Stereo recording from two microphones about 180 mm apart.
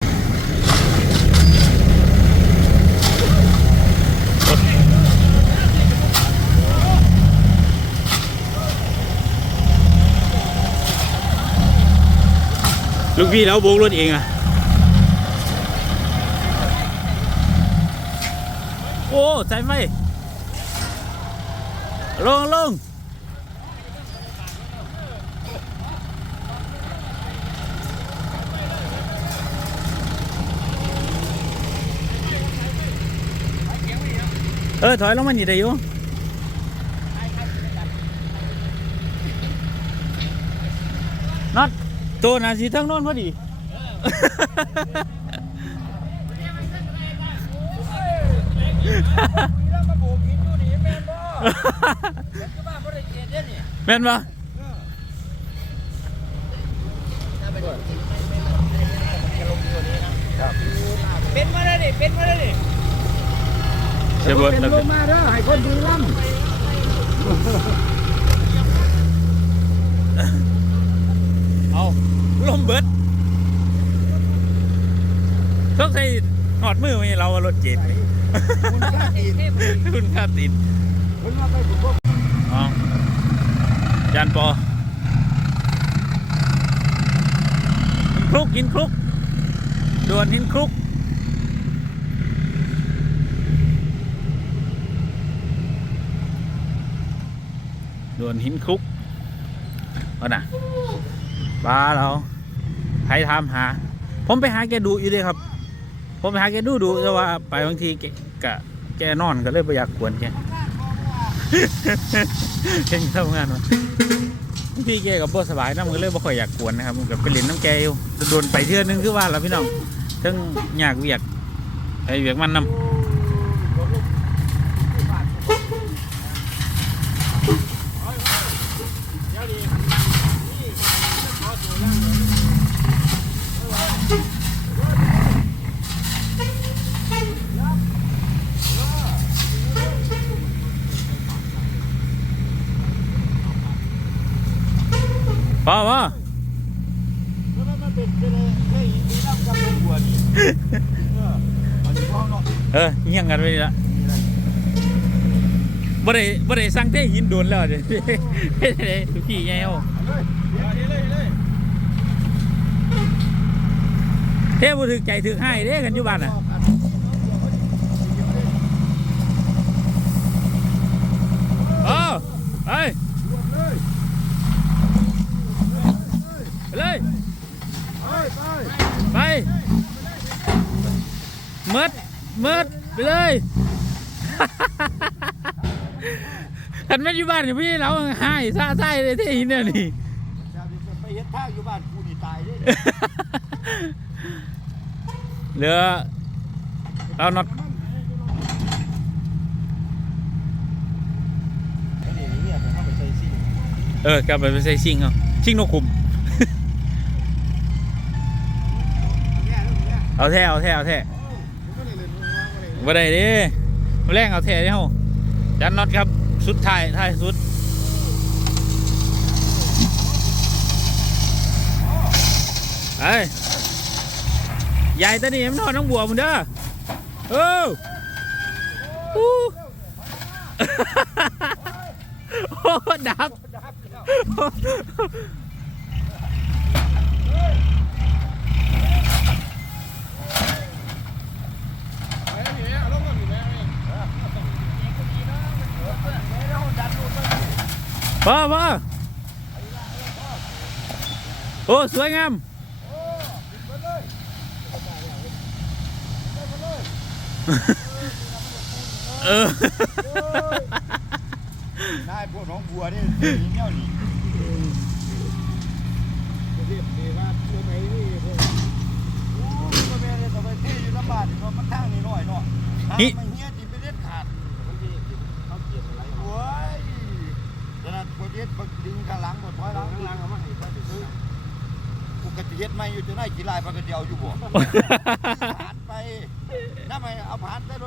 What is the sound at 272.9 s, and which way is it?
Speech, 5° left (ahead or behind).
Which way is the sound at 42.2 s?
15° left (ahead or behind).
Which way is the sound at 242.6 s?
80° left.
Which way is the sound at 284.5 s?
10° left (ahead or behind).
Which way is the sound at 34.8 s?
20° left (ahead or behind).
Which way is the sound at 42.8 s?
30° left (ahead or behind).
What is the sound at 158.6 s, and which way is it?
Speech, 5° left (ahead or behind).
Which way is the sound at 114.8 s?
25° left (ahead or behind).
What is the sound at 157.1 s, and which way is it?
Speech, 20° right (ahead or behind).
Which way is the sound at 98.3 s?
Centre (ahead or behind).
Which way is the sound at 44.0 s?
15° left (ahead or behind).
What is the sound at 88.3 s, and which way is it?
Speech, 15° left (ahead or behind).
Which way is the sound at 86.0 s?
Centre (ahead or behind).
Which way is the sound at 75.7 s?
5° left (ahead or behind).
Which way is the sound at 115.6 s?
5° left (ahead or behind).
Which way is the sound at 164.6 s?
10° right (ahead or behind).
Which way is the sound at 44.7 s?
Centre (ahead or behind).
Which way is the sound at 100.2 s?
10° left (ahead or behind).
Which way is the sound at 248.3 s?
10° right (ahead or behind).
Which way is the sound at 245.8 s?
Centre (ahead or behind).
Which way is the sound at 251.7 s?
10° right (ahead or behind).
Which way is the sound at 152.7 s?
15° left (ahead or behind).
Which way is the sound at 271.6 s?
5° right (ahead or behind).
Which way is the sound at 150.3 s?
15° left (ahead or behind).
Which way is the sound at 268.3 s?
10° right (ahead or behind).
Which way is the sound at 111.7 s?
Centre (ahead or behind).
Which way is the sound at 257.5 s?
10° left (ahead or behind).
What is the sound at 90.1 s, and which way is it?
Speech, 15° left (ahead or behind).